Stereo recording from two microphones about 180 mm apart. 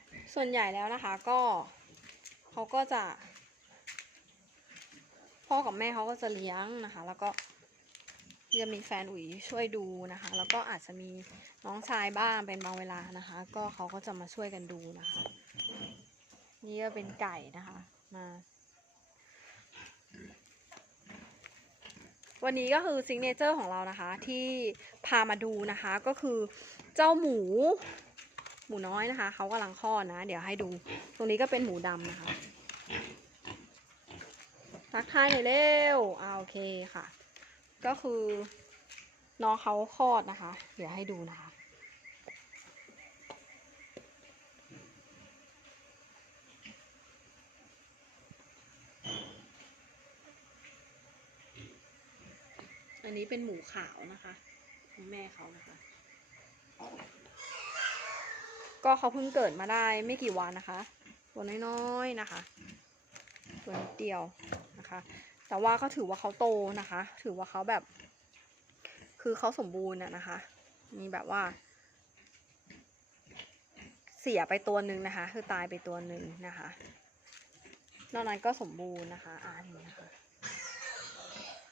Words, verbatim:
ส่วนใหญ่แล้วนะคะก็เขาก็จะพ่อกับแม่เขาก็จะเลี้ยงนะคะแล้วก็จะมีแฟนอุ๋ยช่วยดูนะคะแล้วก็อาจจะมีน้องชายบ้างเป็นบางเวลานะคะก็เขาก็จะมาช่วยกันดูนะคะนี่ก็เป็นไก่นะคะมาวันนี้ก็คือซิกเนเจอร์ของเรานะคะที่พามาดูนะคะก็คือเจ้าหมูหมูน้อยนะคะเขากำลังคลอดนะเดี๋ยวให้ดูตรงนี้ก็เป็นหมูดำนะคะทักทายหน่อยเร็วอ่าโอเคค่ะก็คือน้องเขาคลอดนะคะเดี๋ยวให้ดูนะคะอันนี้เป็นหมูขาวนะคะของแม่เขานะคะก็เขาเพิ่งเกิดมาได้ไม่กี่วันนะคะตัวน้อยๆนะคะตัวนิดเดียวนะคะแต่ว่าก็ถือว่าเขาโตนะคะถือว่าเขาแบบคือเขาสมบูรณ์อะนะคะมีแบบว่าเสียไปตัวหนึ่งนะคะคือตายไปตัวหนึ่งนะคะนอกนั้นก็สมบูรณ์นะคะอ่านี่นะคะ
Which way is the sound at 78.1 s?
10° right (ahead or behind).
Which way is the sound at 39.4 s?
5° right (ahead or behind).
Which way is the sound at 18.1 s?
40° right (ahead or behind).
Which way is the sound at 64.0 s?
5° right (ahead or behind).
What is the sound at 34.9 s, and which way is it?
Speech, 25° right (ahead or behind).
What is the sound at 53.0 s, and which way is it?
Speech, 65° right (ahead or behind).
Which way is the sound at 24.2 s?
55° right (ahead or behind).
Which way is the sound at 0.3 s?
35° right (ahead or behind).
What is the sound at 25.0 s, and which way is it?
Speech, 10° right (ahead or behind).